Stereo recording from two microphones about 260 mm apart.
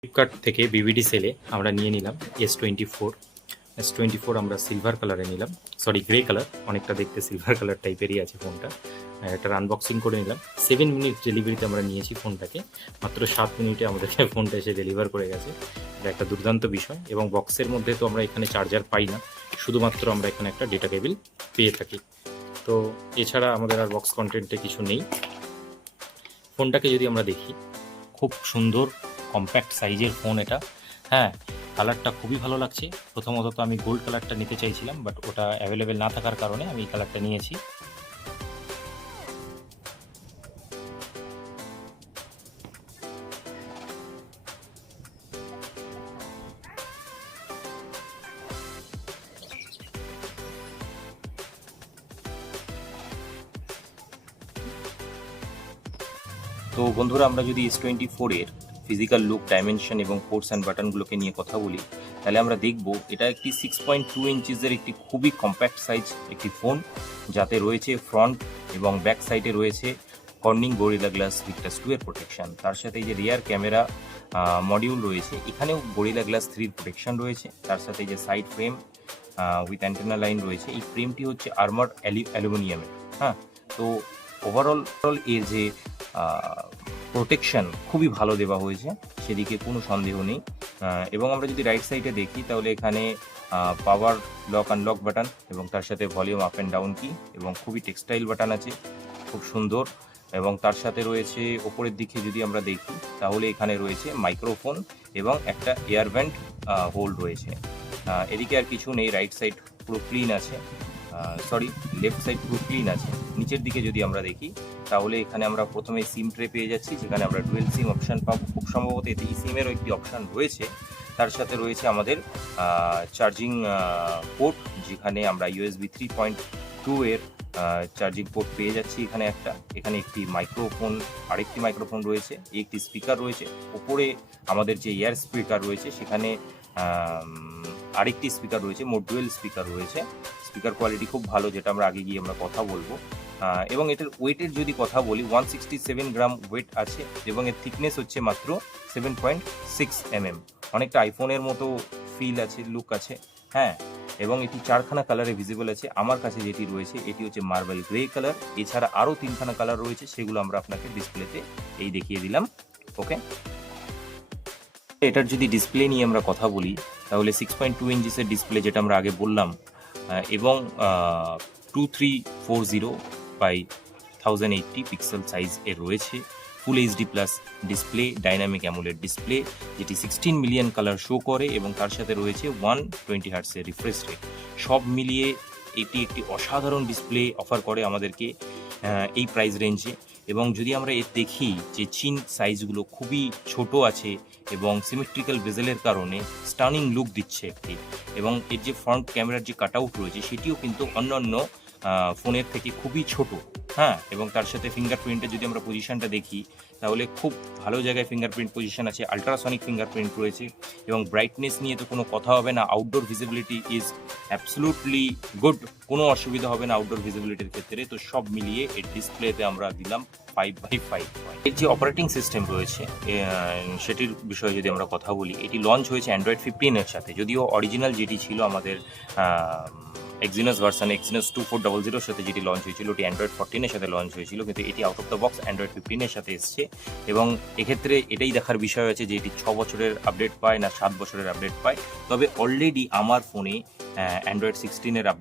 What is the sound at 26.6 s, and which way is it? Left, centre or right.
Speech, centre.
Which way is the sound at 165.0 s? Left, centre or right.
Centre.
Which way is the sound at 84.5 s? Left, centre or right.
Centre.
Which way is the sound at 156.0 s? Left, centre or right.
Centre.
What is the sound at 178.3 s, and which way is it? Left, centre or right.
Speech, centre.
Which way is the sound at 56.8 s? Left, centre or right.
Centre.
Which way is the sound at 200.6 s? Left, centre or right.
Centre.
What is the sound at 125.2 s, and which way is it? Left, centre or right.
Speech, centre.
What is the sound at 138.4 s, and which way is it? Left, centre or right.
Speech, centre.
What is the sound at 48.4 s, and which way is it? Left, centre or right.
Music, centre.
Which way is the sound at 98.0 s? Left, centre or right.
Centre.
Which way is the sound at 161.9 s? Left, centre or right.
Centre.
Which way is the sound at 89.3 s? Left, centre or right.
Centre.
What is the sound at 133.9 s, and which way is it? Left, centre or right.
Speech, centre.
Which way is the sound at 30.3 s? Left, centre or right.
Centre.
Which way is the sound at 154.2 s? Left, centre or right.
Centre.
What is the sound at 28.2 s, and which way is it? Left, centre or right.
Speech, left.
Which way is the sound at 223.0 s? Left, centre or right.
Centre.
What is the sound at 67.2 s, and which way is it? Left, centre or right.
Speech, centre.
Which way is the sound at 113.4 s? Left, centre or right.
Centre.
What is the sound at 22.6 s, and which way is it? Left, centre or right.
Speech, centre.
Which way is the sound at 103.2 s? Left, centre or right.
Centre.